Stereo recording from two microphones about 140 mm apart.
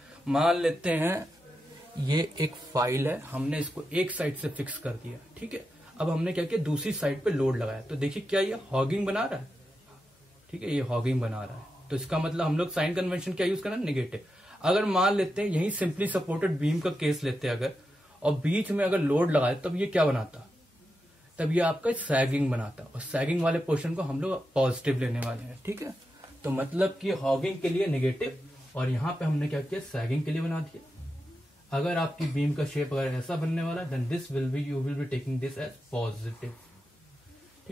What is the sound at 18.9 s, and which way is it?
Speech, 10° right (ahead or behind).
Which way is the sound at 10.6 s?
5° right (ahead or behind).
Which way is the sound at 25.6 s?
20° right (ahead or behind).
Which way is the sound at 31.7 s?
5° left (ahead or behind).